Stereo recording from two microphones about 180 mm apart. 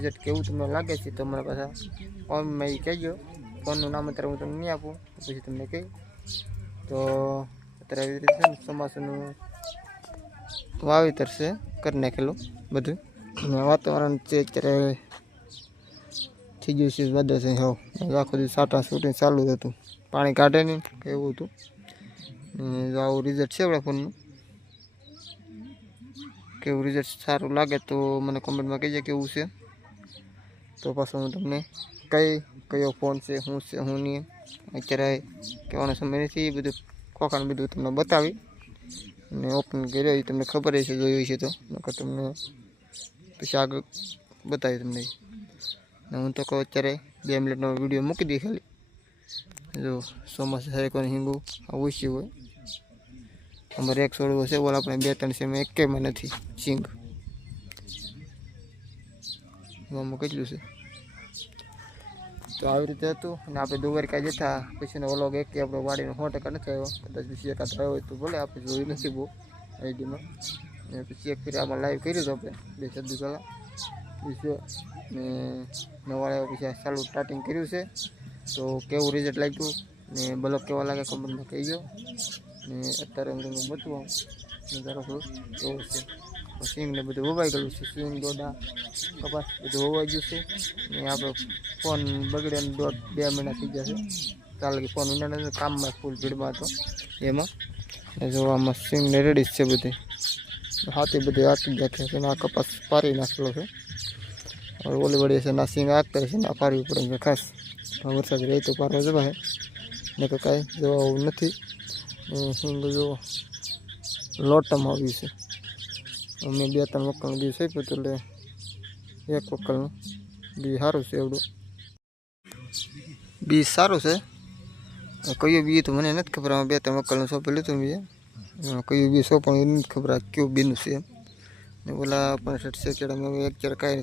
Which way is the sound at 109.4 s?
45° right (ahead or behind).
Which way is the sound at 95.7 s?
20° right (ahead or behind).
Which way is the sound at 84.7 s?
15° right (ahead or behind).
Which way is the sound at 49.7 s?
5° right (ahead or behind).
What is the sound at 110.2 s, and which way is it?
Speech, 30° left (ahead or behind).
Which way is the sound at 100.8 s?
20° left (ahead or behind).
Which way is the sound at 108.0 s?
30° left (ahead or behind).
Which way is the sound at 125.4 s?
5° right (ahead or behind).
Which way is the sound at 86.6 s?
5° right (ahead or behind).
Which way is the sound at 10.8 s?
Centre (ahead or behind).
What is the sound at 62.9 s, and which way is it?
Speech, 15° right (ahead or behind).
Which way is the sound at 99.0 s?
10° right (ahead or behind).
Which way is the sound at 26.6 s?
Centre (ahead or behind).